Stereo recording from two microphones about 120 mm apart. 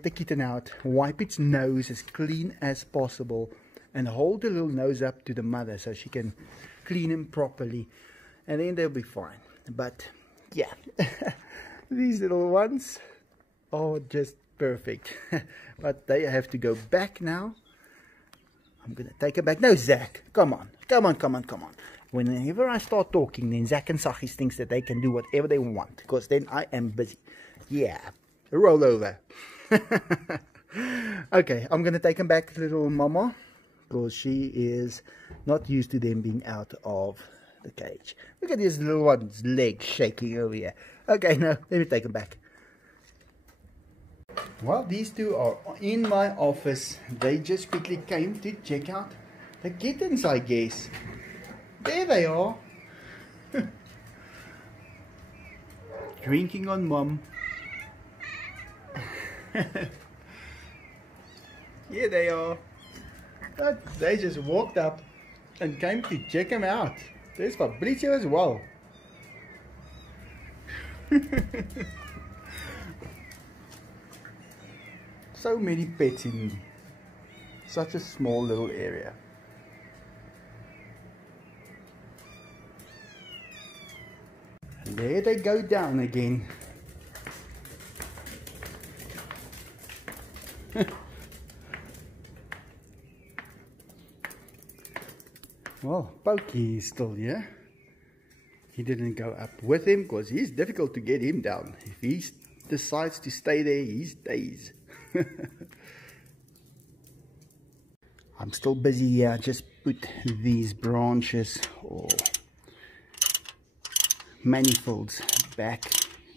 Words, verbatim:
the kitten out, wipe its nose as clean as possible, and hold the little nose up to the mother so she can clean him properly, and then they'll be fine. But yeah, these little ones are just perfect. But they have to go back now. I'm gonna take her back. No, Zach, come on, come on, come on, come on. Whenever I start talking, then Zach and Saggies thinks that they can do whatever they want, because then I am busy. Yeah, roll over. Okay, I'm gonna take him back to little mama, because she is not used to them being out of the cage. Look at this little one's leg shaking over here. Okay, now let me take him back. Well, these two are in my office. They just quickly came to check out the kittens, I guess. There they are. Drinking on mom. Here they are. But they just walked up and came to check him out. There's Fabrizio as well. So many pets in such a small little area. And there they go down again. Well, Pokey is still here. He didn't go up with him because it's difficult to get him down. If he decides to stay there, he stays. I'm still busy here. I just put these branches or manifolds back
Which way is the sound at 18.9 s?
20° left (ahead or behind).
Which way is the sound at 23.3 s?
10° left (ahead or behind).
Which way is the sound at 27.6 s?
Centre (ahead or behind).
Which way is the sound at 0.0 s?
20° left (ahead or behind).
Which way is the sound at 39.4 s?
10° left (ahead or behind).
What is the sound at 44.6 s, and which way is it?
Speech, 5° right (ahead or behind).